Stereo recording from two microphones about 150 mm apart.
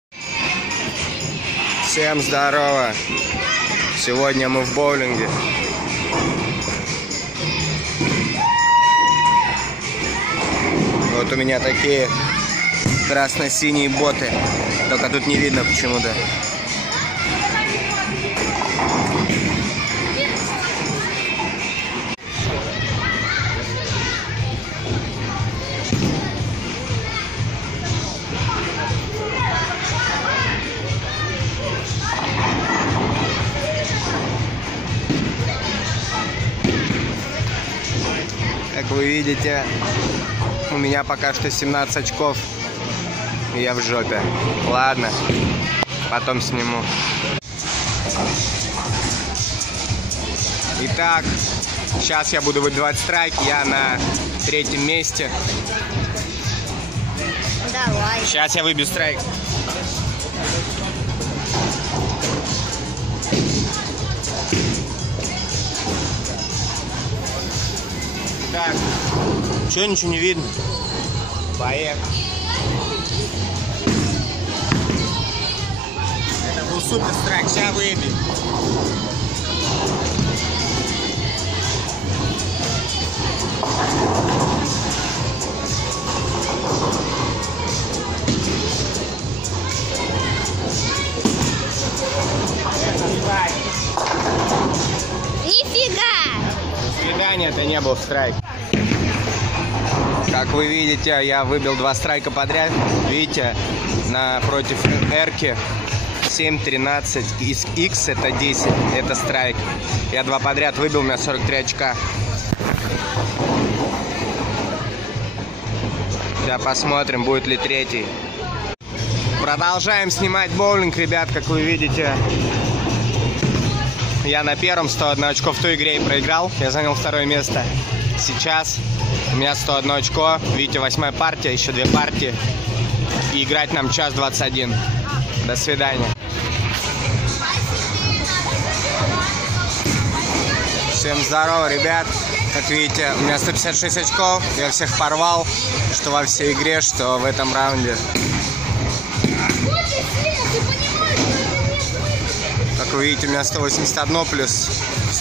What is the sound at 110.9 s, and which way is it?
Speech, 25° left (ahead or behind).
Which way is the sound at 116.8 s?
20° left (ahead or behind).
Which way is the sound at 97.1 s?
30° left (ahead or behind).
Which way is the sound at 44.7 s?
Centre (ahead or behind).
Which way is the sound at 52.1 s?
35° left (ahead or behind).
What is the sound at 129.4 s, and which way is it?
Speech, 25° left (ahead or behind).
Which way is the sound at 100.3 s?
30° left (ahead or behind).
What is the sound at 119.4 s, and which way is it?
Speech, 30° left (ahead or behind).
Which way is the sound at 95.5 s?
5° right (ahead or behind).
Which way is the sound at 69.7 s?
30° left (ahead or behind).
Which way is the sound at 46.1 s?
5° left (ahead or behind).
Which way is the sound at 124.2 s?
25° left (ahead or behind).